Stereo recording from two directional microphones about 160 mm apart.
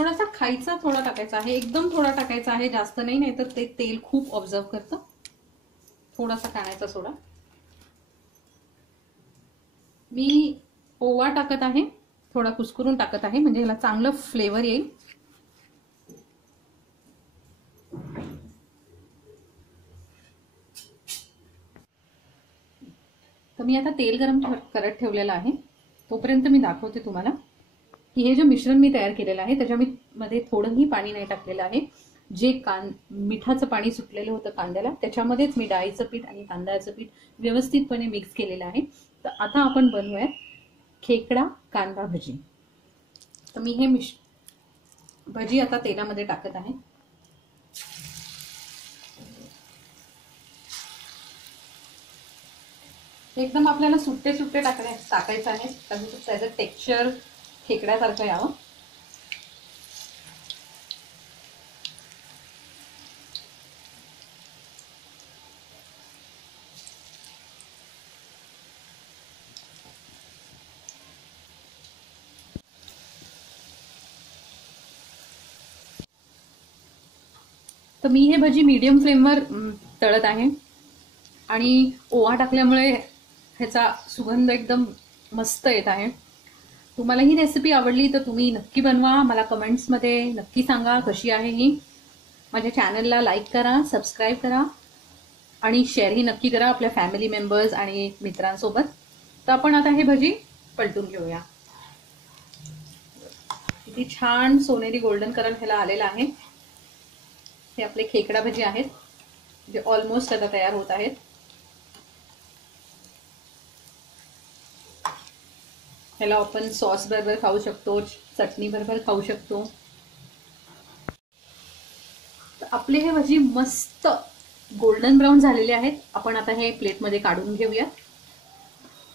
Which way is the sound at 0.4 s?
65° right (ahead or behind).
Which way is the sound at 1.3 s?
40° right (ahead or behind).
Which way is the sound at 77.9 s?
45° right (ahead or behind).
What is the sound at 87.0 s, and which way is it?
A woman's voice, 35° right (ahead or behind).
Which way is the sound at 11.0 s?
40° right (ahead or behind).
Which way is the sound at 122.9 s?
35° right (ahead or behind).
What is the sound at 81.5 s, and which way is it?
Speech, 35° right (ahead or behind).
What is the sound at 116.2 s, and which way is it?
Speech, 90° right.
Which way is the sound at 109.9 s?
40° right (ahead or behind).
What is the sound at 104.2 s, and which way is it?
A woman's voice, 70° right (ahead or behind).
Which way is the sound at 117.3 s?
60° right (ahead or behind).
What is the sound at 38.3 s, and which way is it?
A woman's voice, 25° right (ahead or behind).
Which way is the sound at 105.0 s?
85° right.